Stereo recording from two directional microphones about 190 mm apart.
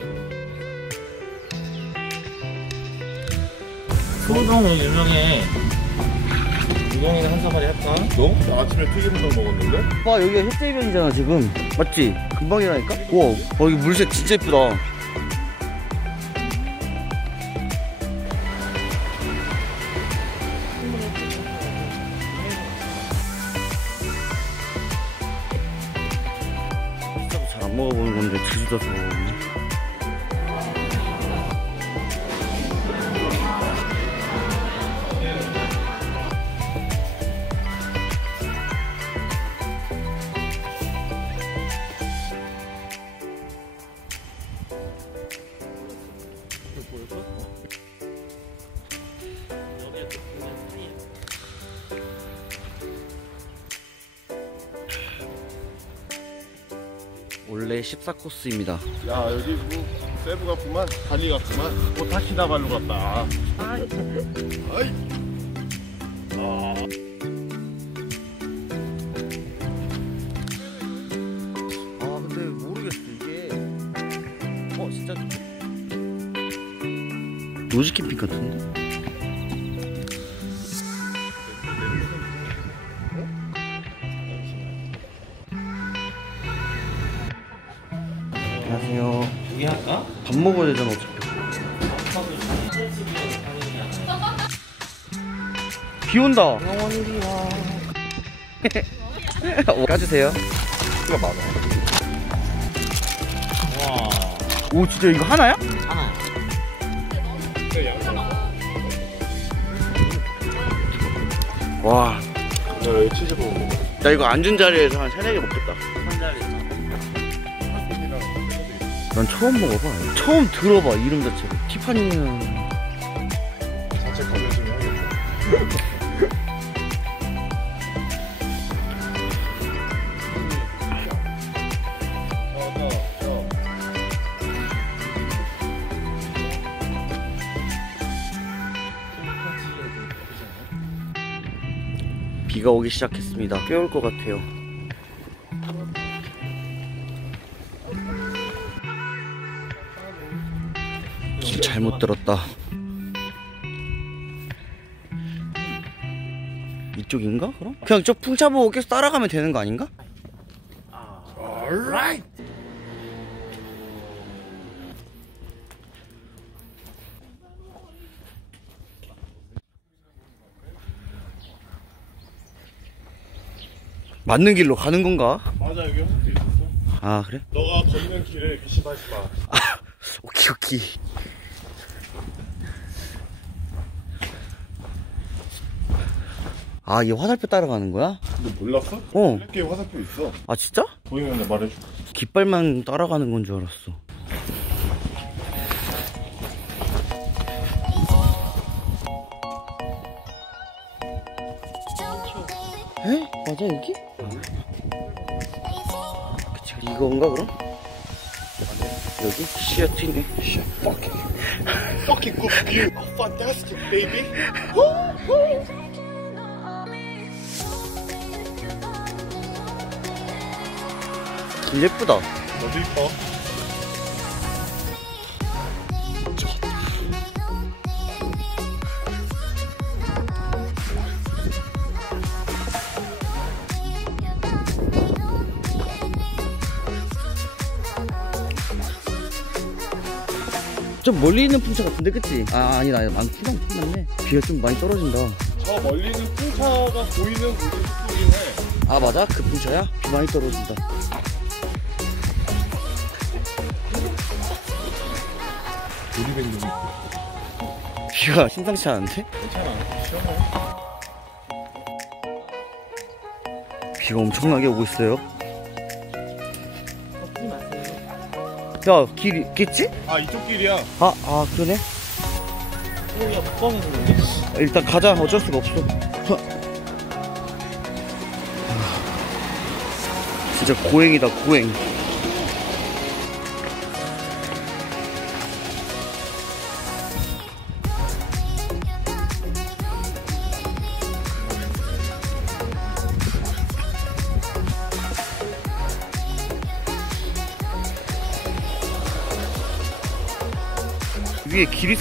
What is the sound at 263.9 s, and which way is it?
Music, 15° left (ahead or behind).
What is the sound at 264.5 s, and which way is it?
Speech, 15° left (ahead or behind).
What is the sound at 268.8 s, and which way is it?
Speech, 10° left (ahead or behind).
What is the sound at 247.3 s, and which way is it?
Music, centre (ahead or behind).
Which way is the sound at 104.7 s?
10° left (ahead or behind).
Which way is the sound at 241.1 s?
35° left (ahead or behind).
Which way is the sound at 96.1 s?
5° left (ahead or behind).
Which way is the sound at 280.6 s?
10° left (ahead or behind).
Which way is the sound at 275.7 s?
Centre (ahead or behind).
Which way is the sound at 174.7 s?
10° right (ahead or behind).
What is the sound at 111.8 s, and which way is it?
Music, 5° left (ahead or behind).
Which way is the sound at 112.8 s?
25° right (ahead or behind).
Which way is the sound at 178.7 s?
5° left (ahead or behind).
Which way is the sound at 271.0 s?
15° left (ahead or behind).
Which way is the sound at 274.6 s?
15° left (ahead or behind).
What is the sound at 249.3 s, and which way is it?
Speech, 45° left (ahead or behind).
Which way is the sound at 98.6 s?
5° left (ahead or behind).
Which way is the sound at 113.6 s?
Centre (ahead or behind).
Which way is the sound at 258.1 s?
5° right (ahead or behind).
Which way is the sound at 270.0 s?
30° right (ahead or behind).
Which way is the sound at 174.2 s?
5° left (ahead or behind).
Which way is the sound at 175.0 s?
5° left (ahead or behind).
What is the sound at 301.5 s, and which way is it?
Music, 10° left (ahead or behind).